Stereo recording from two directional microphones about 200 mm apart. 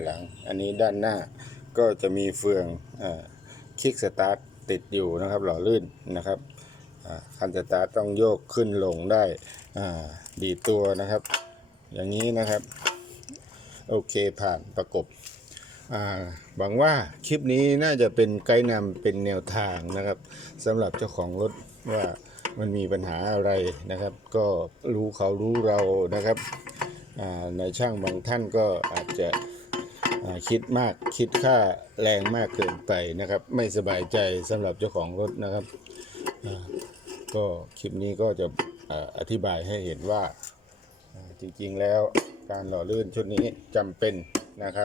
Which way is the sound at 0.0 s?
15° right (ahead or behind).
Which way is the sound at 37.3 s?
30° right (ahead or behind).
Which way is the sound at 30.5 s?
30° right (ahead or behind).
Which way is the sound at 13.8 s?
25° right (ahead or behind).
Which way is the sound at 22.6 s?
30° right (ahead or behind).